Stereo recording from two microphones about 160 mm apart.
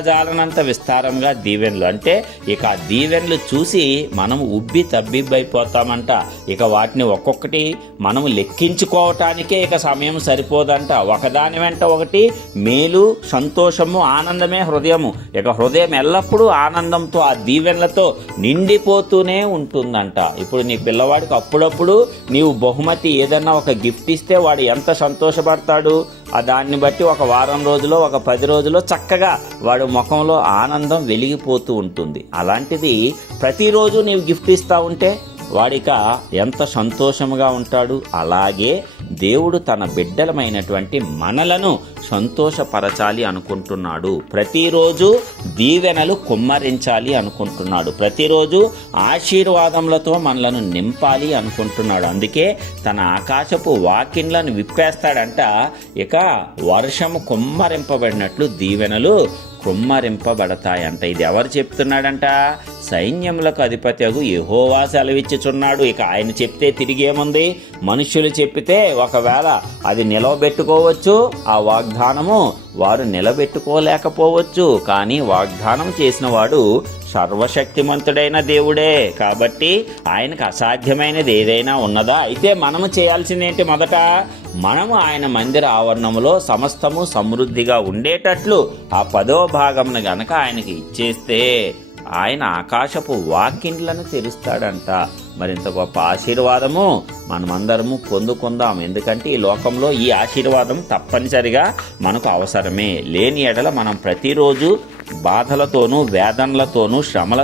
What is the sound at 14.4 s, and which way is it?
Speech, 25° right (ahead or behind).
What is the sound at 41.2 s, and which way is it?
Speech, 40° right (ahead or behind).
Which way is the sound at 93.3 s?
15° right (ahead or behind).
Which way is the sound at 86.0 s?
35° right (ahead or behind).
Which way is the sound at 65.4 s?
85° right.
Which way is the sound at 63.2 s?
60° right (ahead or behind).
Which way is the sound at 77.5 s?
45° right (ahead or behind).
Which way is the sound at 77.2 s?
35° right (ahead or behind).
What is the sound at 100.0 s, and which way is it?
A man's voice, 40° right (ahead or behind).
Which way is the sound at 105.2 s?
55° right (ahead or behind).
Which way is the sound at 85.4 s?
35° right (ahead or behind).